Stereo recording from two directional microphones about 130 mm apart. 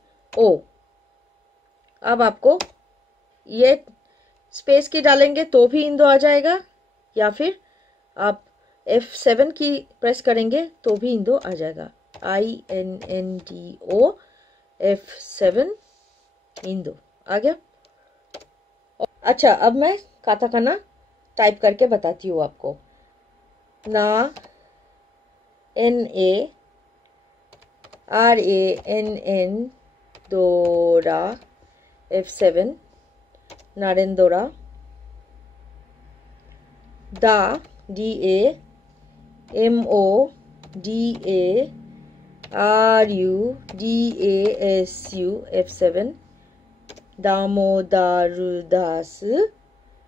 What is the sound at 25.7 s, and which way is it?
Speech, 30° right (ahead or behind).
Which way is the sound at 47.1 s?
15° right (ahead or behind).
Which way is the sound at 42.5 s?
20° right (ahead or behind).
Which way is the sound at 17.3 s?
15° right (ahead or behind).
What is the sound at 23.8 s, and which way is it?
A woman's voice, 20° right (ahead or behind).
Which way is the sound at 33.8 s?
20° right (ahead or behind).